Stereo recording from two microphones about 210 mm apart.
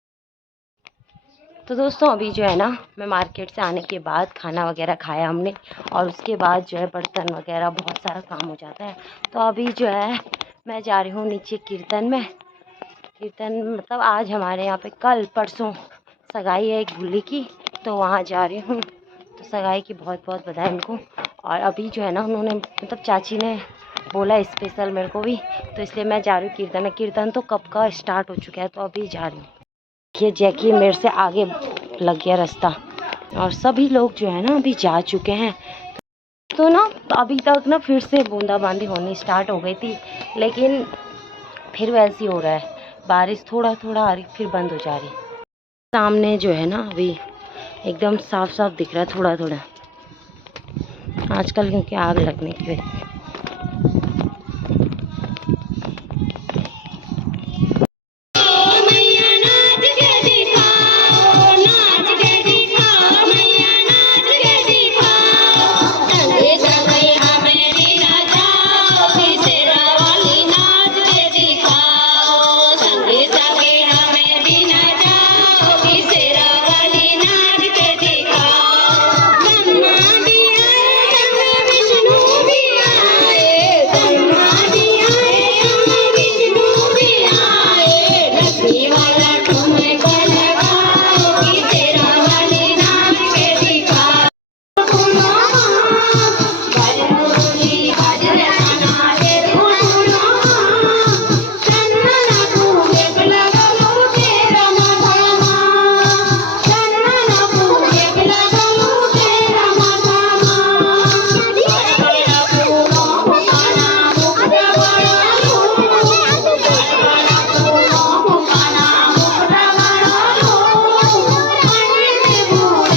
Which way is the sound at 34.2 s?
10° right (ahead or behind).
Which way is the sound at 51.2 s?
5° right (ahead or behind).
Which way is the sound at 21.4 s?
Centre (ahead or behind).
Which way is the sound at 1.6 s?
5° left (ahead or behind).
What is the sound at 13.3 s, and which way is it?
A woman's voice, 5° left (ahead or behind).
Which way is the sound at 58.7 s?
50° left (ahead or behind).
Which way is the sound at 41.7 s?
5° left (ahead or behind).